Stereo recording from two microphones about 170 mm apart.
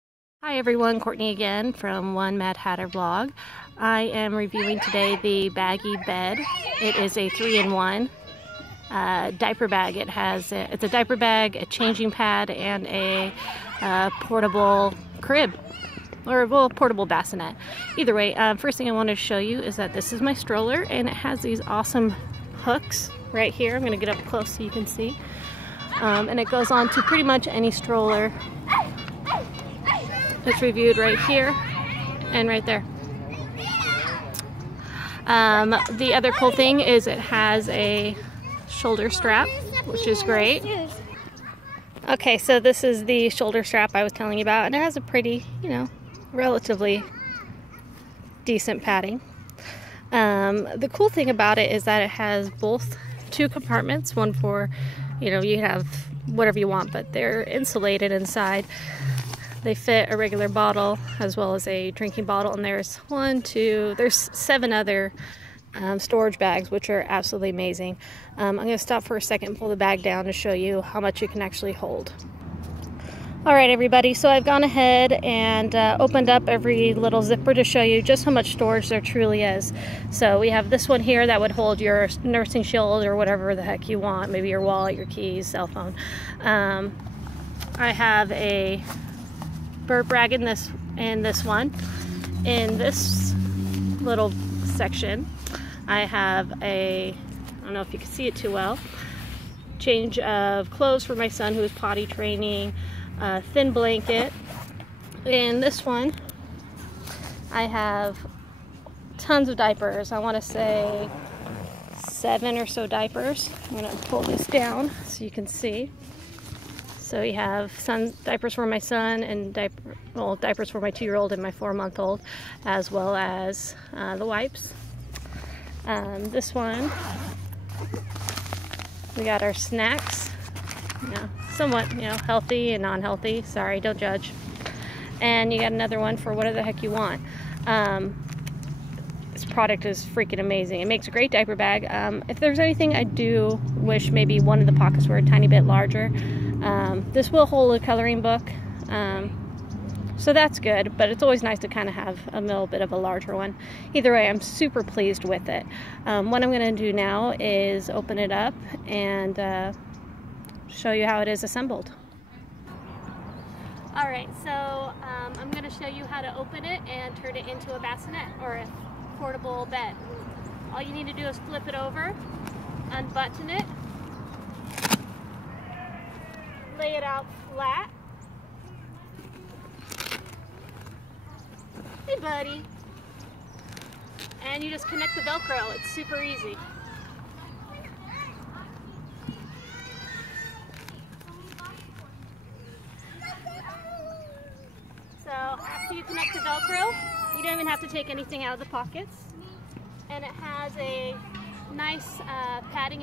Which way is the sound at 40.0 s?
5° right (ahead or behind).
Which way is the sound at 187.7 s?
60° left (ahead or behind).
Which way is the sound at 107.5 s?
5° left (ahead or behind).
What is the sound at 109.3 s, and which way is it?
Speech, 5° left (ahead or behind).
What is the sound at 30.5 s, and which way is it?
Speech, 10° right (ahead or behind).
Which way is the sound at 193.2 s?
55° left (ahead or behind).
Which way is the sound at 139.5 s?
5° left (ahead or behind).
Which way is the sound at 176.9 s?
5° left (ahead or behind).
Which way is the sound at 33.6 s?
25° left (ahead or behind).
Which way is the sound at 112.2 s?
5° left (ahead or behind).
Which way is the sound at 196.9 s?
55° left (ahead or behind).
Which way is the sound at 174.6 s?
Centre (ahead or behind).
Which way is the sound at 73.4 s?
Centre (ahead or behind).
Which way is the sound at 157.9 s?
10° left (ahead or behind).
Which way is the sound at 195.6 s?
55° left (ahead or behind).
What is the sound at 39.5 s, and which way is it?
Speech, 25° left (ahead or behind).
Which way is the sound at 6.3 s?
55° left (ahead or behind).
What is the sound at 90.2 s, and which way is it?
Speech, 5° right (ahead or behind).